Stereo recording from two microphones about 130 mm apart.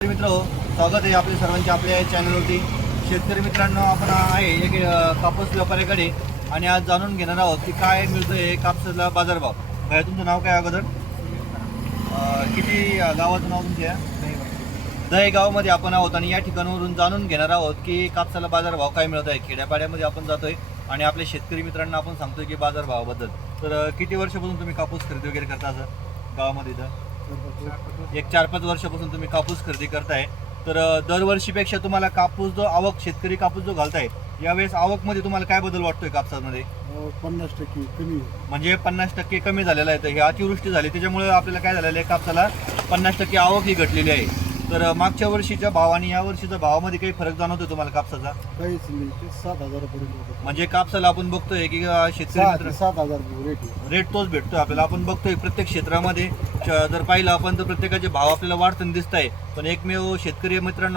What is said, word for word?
मित्र स्वागत आहे आपल्या सर्वांच्या आपल्या चॅनलवरती। शेतकरी मित्रांनो, आपण आहे एक कापूस व्यापाऱ्याकडे आणि आज जाणून घेणार आहोत की काय मिळतोय कापसाला बाजारभाव। काय तुमचं नाव काय अगोदर? किती गावाचं नाव तुमच्या? दहेगावमध्ये आपण आहोत आणि या ठिकाणावरून जाणून घेणार आहोत की कापसाला बाजारभाव काय मिळत आहे। खेड्यापाड्यामध्ये आपण जातोय आणि आपल्या शेतकरी मित्रांना आपण सांगतोय की बाजारभावाबद्दल। तर किती वर्षापासून तुम्ही कापूस खरेदी वगैरे करता असं गावामध्ये? तर एक चार पाच वर्षापासून तुम्ही कापूस खरेदी करताय। तर दरवर्षीपेक्षा तुम्हाला कापूस जो आवक शेतकरी कापूस जो घालताय यावेळेस आवकमध्ये तुम्हाला काय बदल वाटतोय कापसामध्ये? पन्नास टक्के कमी, म्हणजे पन्नास टक्के कमी झालेला आहे। तर ही अतिवृष्टी झाली त्याच्यामुळे आपल्याला काय झालेलं आहे, कापसाला पन्नास टक्के आवक ही घटलेली आहे। तर मागच्या वर्षीच्या भाव आणि या वर्षीच्या भावामध्ये काही फरक जाणवतो तुम्हाला कापसाचा? काहीच नाही, सात हजारापर्यंत। म्हणजे कापसाला आपण बघतोय की शेतकरी सात हजार रेट रेट तोच भेटतोय आपल्याला। आपण बघतोय प्रत्येक क्षेत्रामध्ये जर पाहिलं आपण तर प्रत्येकाचे भाव आपल्याला वाढताना दिसत आहे, पण एकमेव शेतकरी मित्रांनो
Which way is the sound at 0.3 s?
30° left (ahead or behind).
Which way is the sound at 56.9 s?
30° left (ahead or behind).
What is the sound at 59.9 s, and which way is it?
Speech, 30° left (ahead or behind).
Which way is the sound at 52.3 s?
Centre (ahead or behind).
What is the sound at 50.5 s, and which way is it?
Speech, 35° left (ahead or behind).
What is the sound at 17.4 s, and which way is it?
Speech, 30° left (ahead or behind).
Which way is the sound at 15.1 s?
30° left (ahead or behind).